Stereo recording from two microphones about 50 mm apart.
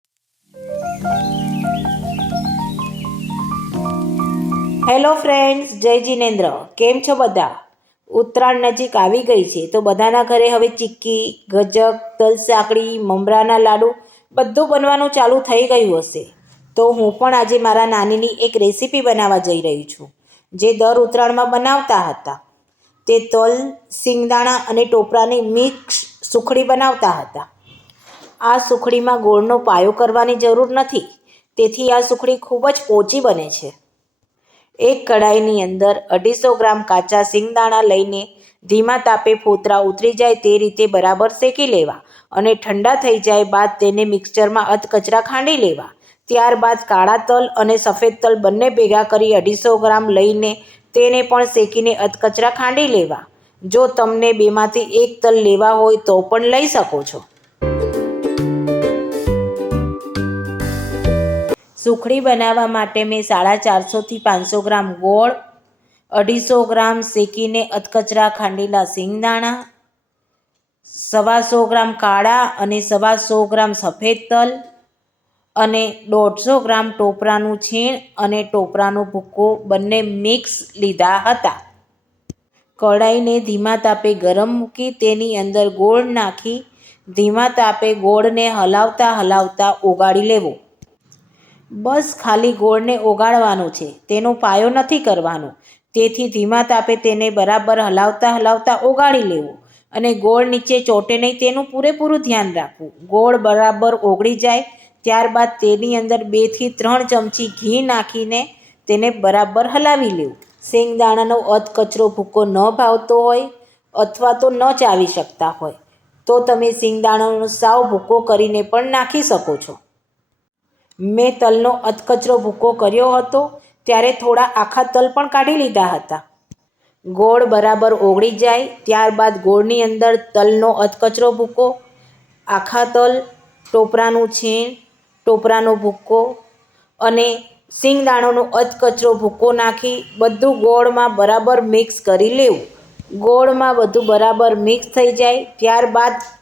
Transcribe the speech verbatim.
Hello friends, જય જીનેન્દ્ર. કેમ છો બધા? ઉત્તરાયણ નજીક આવી ગઈ છે તો બધાના ઘરે હવે ચીક્કી, ગજક, તલ સાંકળી, મમરાના લાડુ બધું બનવાનું ચાલુ થઈ ગયું હશે. તો હું પણ આજે મારા નાનીની એક રેસીપી બનાવવા જઈ રહી છું, જે દર ઉત્તરાયણમાં બનાવતા હતા. તે તલ, સિંગદાણા અને ટોપરાની મિક્સ સુખડી બનાવતા હતા. આ સુખડીમાં ગોળનો પાયો કરવાની જરૂર નથી, તેથી આ સુખડી ખૂબ જ પોચી બને છે. એક કઢાઈની અંદર અઢીસો ગ્રામ કાચા સિંગદાણા લઈને ધીમા તાપે ફોતરા ઉતરી જાય તે રીતે બરાબર શેકી લેવા અને ઠંડા થઈ જાય બાદ તેને મિક્સચરમાં અધકચરા ખાંડી લેવા. ત્યારબાદ કાળા તલ અને સફેદ તલ બંને ભેગા કરી અઢીસો ગ્રામ લઈને તેને પણ શેકીને અધકચરા ખાંડી લેવા. જો તમને બેમાંથી એક તલ લેવા હોય તો પણ લઈ શકો છો. સુખડી બનાવવા માટે મેં સાડા ચારસોથી પાંચસો ગ્રામ ગોળ, અઢીસો ગ્રામ શેકીને અધકચરા ખાંડેલા સિંગદાણા, સવાસો ગ્રામ કાળા અને સવાસો ગ્રામ સફેદ તલ અને દોઢસો ગ્રામ ટોપરાનું છીણ અને ટોપરાનો ભૂકો બંને મિક્સ લીધા હતા. કઢાઈને ધીમા તાપે ગરમ મૂકી તેની અંદર ગોળ નાખી ધીમા તાપે ગોળને હલાવતા હલાવતા ઓગાળી લેવો. બસ ખાલી ગોળને ઓગાળવાનો છે, તેનો પાયો નથી કરવાનો. તેથી ધીમા તાપે તેને બરાબર હલાવતા હલાવતા ઓગાળી લેવો અને ગોળ નીચે ચોંટે નહીં તેનું પૂરેપૂરું ધ્યાન રાખવું. ગોળ બરાબર ઓગળી જાય ત્યારબાદ તેની અંદર બેથી ત્રણ ચમચી ઘી નાખીને તેને બરાબર હલાવી લેવું. સિંગદાણાનો અધકચરો ભૂકો ન ભાવતો હોય અથવા તો ન ચાવી શકતા હોય તો તમે સિંગદાણાનો સાવ ભૂકો કરીને પણ નાખી શકો છો. મેં તલનો અધકચરો ભૂકો કર્યો હતો ત્યારે થોડા આખા તલ પણ કાઢી લીધા હતા. ગોળ બરાબર ઓગળી જાય ત્યારબાદ ગોળની અંદર તલનો અધકચરો ભૂકો, આખા તલ, ટોપરાનું છીણ, ટોપરાનો ભૂકો અને સિંગદાણાનો અધકચરો ભૂકો નાખી બધું ગોળમાં બરાબર મિક્સ કરી લેવું. ગોળમાં બધું બરાબર મિક્સ થઈ જાય ત્યારબાદ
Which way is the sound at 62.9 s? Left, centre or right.
Left.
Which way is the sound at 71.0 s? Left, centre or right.
Left.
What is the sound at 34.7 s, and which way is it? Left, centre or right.
A woman's voice, left.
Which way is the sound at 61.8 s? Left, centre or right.
Left.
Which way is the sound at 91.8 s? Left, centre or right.
Left.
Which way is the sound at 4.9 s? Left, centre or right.
Left.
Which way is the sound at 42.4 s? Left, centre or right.
Left.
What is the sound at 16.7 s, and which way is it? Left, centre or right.
A woman's voice, left.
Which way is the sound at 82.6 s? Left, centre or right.
Left.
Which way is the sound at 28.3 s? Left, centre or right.
Left.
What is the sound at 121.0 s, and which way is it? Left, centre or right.
Speech, left.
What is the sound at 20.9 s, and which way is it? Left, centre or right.
Speech, left.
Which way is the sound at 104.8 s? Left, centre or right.
Left.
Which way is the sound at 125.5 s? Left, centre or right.
Left.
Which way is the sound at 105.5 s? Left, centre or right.
Left.